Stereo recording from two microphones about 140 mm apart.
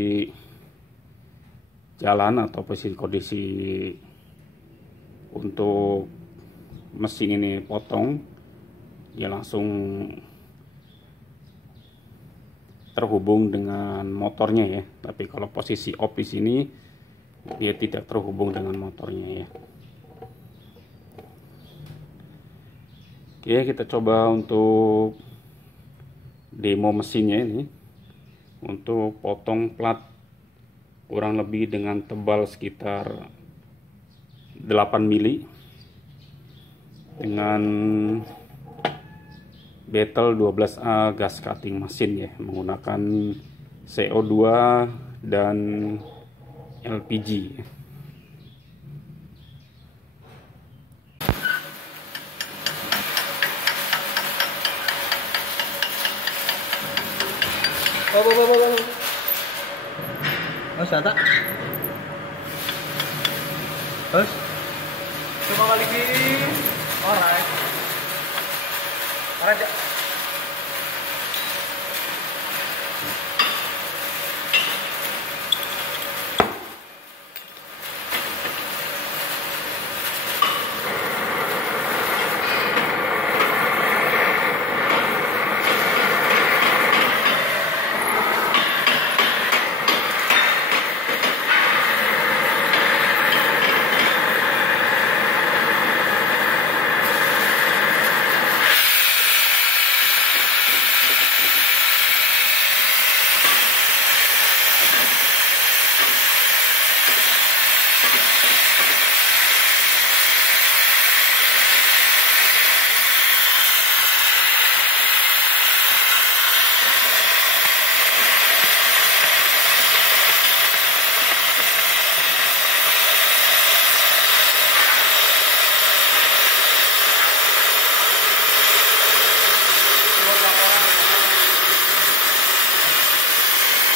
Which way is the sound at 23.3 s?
15° left (ahead or behind).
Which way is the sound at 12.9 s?
25° left (ahead or behind).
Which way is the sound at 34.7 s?
15° left (ahead or behind).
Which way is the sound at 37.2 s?
20° left (ahead or behind).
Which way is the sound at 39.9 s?
20° left (ahead or behind).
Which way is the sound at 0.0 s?
20° left (ahead or behind).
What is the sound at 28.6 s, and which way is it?
Speech, 15° left (ahead or behind).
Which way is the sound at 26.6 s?
15° left (ahead or behind).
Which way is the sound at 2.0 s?
20° left (ahead or behind).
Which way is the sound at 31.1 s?
Centre (ahead or behind).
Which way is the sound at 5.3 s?
20° left (ahead or behind).